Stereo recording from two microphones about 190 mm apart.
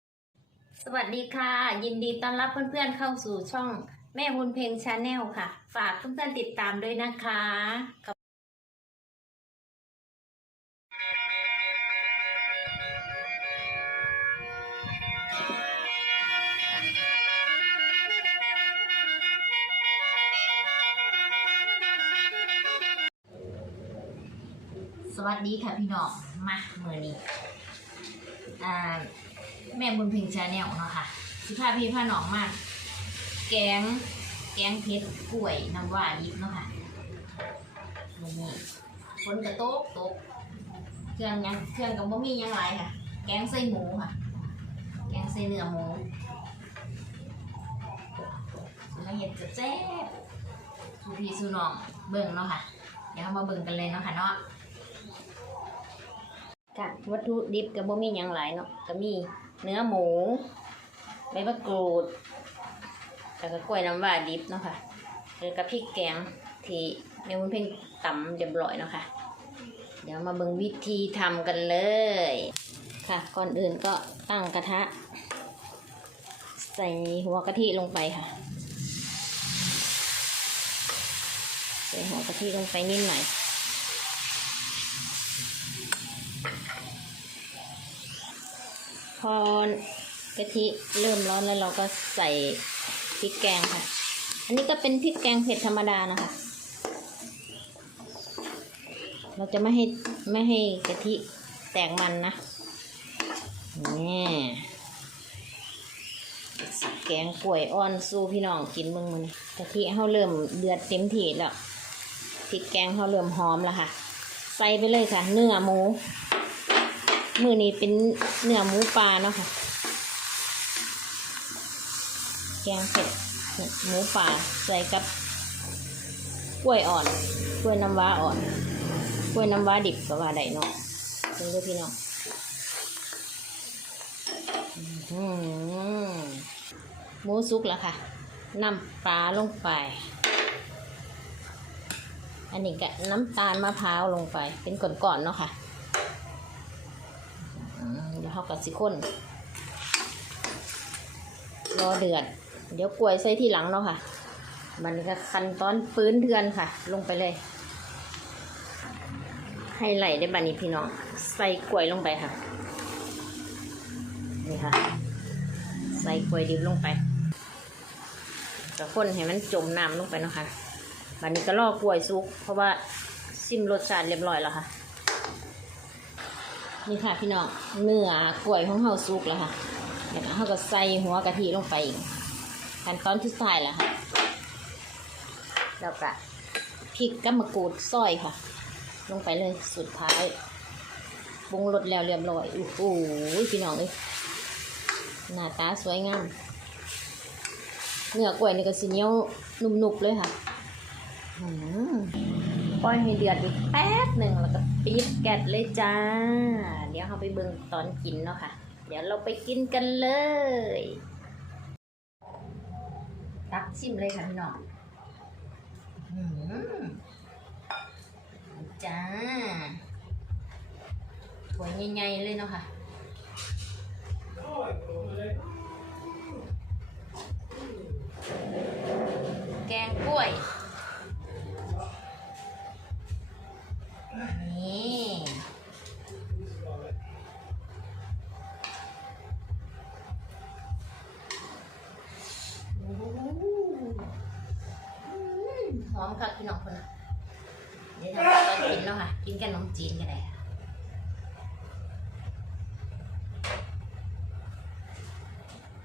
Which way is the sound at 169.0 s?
10° right (ahead or behind).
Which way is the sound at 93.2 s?
30° right (ahead or behind).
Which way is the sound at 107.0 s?
30° right (ahead or behind).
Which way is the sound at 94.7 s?
30° right (ahead or behind).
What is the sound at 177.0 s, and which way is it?
Speech, 30° right (ahead or behind).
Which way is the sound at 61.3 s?
5° right (ahead or behind).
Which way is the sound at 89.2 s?
35° right (ahead or behind).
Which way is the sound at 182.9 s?
25° right (ahead or behind).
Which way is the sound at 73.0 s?
30° right (ahead or behind).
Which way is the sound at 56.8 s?
5° right (ahead or behind).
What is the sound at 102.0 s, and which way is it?
Speech, 30° right (ahead or behind).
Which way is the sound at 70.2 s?
5° right (ahead or behind).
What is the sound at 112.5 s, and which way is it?
Speech, 35° right (ahead or behind).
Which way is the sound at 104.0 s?
30° right (ahead or behind).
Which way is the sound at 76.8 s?
30° right (ahead or behind).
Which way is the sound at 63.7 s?
5° right (ahead or behind).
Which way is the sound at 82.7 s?
35° right (ahead or behind).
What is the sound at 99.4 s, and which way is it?
Speech, 30° right (ahead or behind).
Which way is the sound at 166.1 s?
10° right (ahead or behind).